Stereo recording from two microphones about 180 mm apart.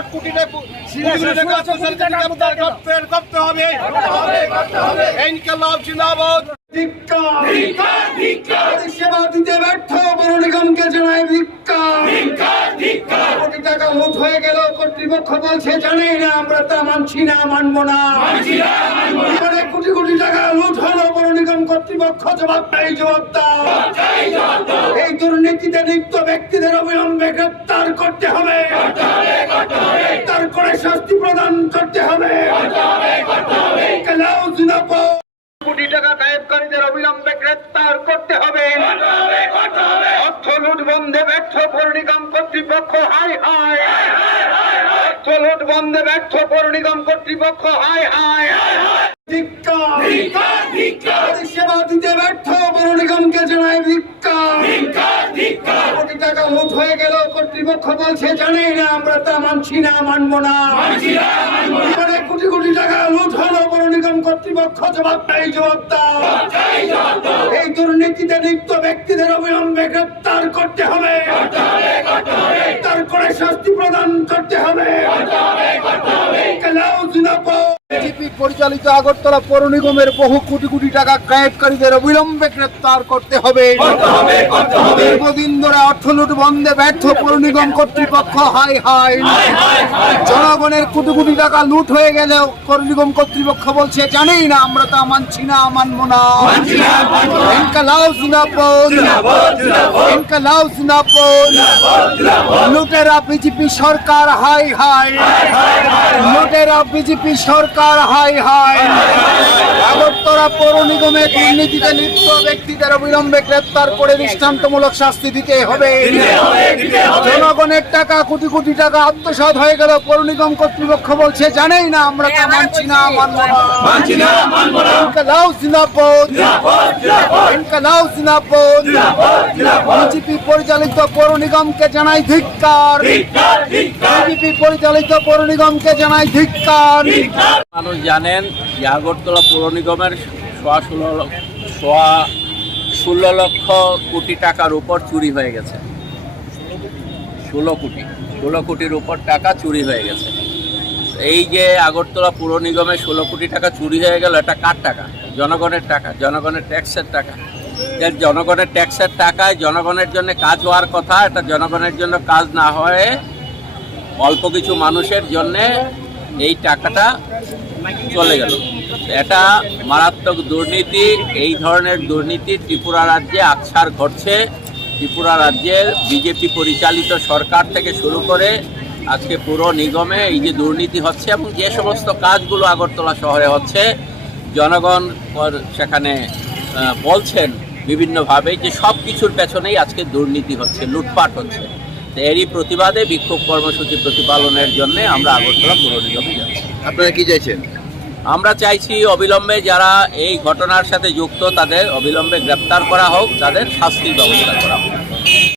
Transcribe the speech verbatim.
কোটি টাকা করতে হবে। ইনকিলাব জিন্দাবাদ। সেবা দিতে ব্যর্থ পৌর নিগমকে জানাই ধিক্কার। কোটি টাকা লুট হয়ে গেল, কর্তৃপক্ষ বলছে জানেই না, আমরা তা মানছি না, মানবো না। কোটি কোটি টাকা লুট হলো, পৌর নিগম কর্তৃপক্ষ জবাব চাই, জবাব দাও। এই দুর্নীতিতে লিপ্ত ব্যক্তিদের অবিলম্বে গ্রেপ্তার করতে হবে, গ্রেপ্তার করে শাস্তি প্রদান করতে হবে। কোটি টাকা গায়েবকারীদের অবিলম্বে গ্রেপ্তার করতে হবে। অর্থ লুট বন্ধে ব্যর্থ পৌর নিগম কর্তৃপক্ষ, হাই হাই। অর্থ লুট বন্ধে ব্যর্থ পৌর নিগম কর্তৃপক্ষ, হাই হাই। সেবা দিতে ব্যর্থ পৌর নিগমকে জানাই ধিক্কার। কোটি টাকা লুট হয়ে গেল, কর্তৃপক্ষ বলছে জানেই না, আমরা তা মানছি না, মানবো না। কোটি কোটি টাকা লুট হলো, পৌর নিগম কর্তৃপক্ষ জবাব চাই, জবাব দাও। এই দুর্নীতিতে লিপ্ত ব্যক্তিদের অবিলম্বে গ্রেপ্তার করতে হবে, গ্রেপ্তার করে শাস্তি প্রদান করতে হবে। বিজেপি পরিচালিত আগরতলা পৌর নিগমের বহু কোটি কোটি টাকা গায়েবকারীদের অবিলম্বে গ্রেপ্তার করতে হবে। দীর্ঘদিন ধরে অর্থ লুট বন্ধে ব্যর্থ পৌর নিগম কর্তৃপক্ষ, হাই হাই। জনগণের কোটি কোটি টাকা লুট হয়ে গেলেও পৌর নিগম কর্তৃপক্ষ বলছে জানেই না, আমরা তা মানছি না, মানবো না। ইনকিলাব জিন্দাবাদ, ইনকিলাব জিন্দাবাদ। লুটেরা বিজেপি সরকার, হাই হাই। লুটেরা বিজেপি সরকার, হাই হাই। আগরতলা পৌর নিগমে দুর্নীতিতে লিপ্ত ব্যক্তিদের অবিলম্বে গ্রেপ্তার করে দৃষ্টান্তমূলক শাস্তি দিতে হবে। জনগণের টাকা কোটি কোটি টাকা আত্মসাৎ হয়ে গেল, পৌর নিগম কর্তৃপক্ষ বলছে জানেই না, আমরা তা মানছি না, মানবো না। ইনকিলাব জিন্দাবাদ, ইনকিলাব জিন্দাবাদ। বিজেপি পরিচালিত পৌর নিগমকে জানাই ধিক্কার। বিজেপি পরিচালিত পৌর নিগমকে জানাই ধিক্কার। মানুষ জানেন যে আগরতলা পৌর নিগমের সোয়া ষোলো সোয়া ষোলো লক্ষ কোটি টাকার উপর চুরি হয়ে গেছে। ষোলো কোটি ষোলো কোটির উপর টাকা চুরি হয়ে গেছে। এই যে আগরতলা পৌর নিগমে ষোলো কোটি টাকা চুরি হয়ে গেল, এটা কার টাকা? জনগণের টাকা, জনগণের ট্যাক্সের টাকা। জনগণের ট্যাক্সের টাকায় জনগণের জন্য কাজ হওয়ার কথা, এটা জনগণের জন্য কাজ না হয়ে অল্প কিছু মানুষের জন্যে এই টাকাটা চলে গেল। এটা মারাত্মক দুর্নীতি। এই ধরনের দুর্নীতি ত্রিপুরা রাজ্যে আকছার ঘটছে। ত্রিপুরা রাজ্যের বিজেপি পরিচালিত সরকার থেকে শুরু করে আজকে পুরো নিগমে এই যে দুর্নীতি হচ্ছে এবং যে সমস্ত কাজগুলো আগরতলা শহরে হচ্ছে, জনগণ সেখানে বলছেন বিভিন্নভাবে যে সব কিছুর পেছনেই আজকে দুর্নীতি হচ্ছে, লুটপাট হচ্ছে। এরই প্রতিবাদে বিক্ষোভ কর্মসূচি প্রতিপালনের জন্য আমরা আগরতলা পৌর নিগমে যাচ্ছি। আপনারা কি চাইছেন? আমরা চাইছি অবিলম্বে যারা এই ঘটনার সাথে যুক্ত তাদের অবিলম্বে গ্রেপ্তার করা হোক, তাদের শাস্তির ব্যবস্থা করা হোক।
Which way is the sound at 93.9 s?
30° left (ahead or behind).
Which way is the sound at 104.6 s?
25° left (ahead or behind).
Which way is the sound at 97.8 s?
30° left (ahead or behind).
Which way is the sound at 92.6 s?
10° left (ahead or behind).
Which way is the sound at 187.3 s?
40° left (ahead or behind).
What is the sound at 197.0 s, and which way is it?
Speech, 30° left (ahead or behind).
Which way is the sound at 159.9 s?
10° left (ahead or behind).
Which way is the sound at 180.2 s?
35° left (ahead or behind).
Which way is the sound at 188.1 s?
5° left (ahead or behind).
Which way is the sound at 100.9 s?
5° left (ahead or behind).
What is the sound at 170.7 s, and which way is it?
Speech, 35° left (ahead or behind).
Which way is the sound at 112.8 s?
25° left (ahead or behind).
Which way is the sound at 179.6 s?
5° left (ahead or behind).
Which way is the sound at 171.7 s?
15° left (ahead or behind).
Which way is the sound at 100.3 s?
25° left (ahead or behind).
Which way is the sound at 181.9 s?
10° left (ahead or behind).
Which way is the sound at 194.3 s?
Centre (ahead or behind).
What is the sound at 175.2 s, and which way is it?
Speech, 15° left (ahead or behind).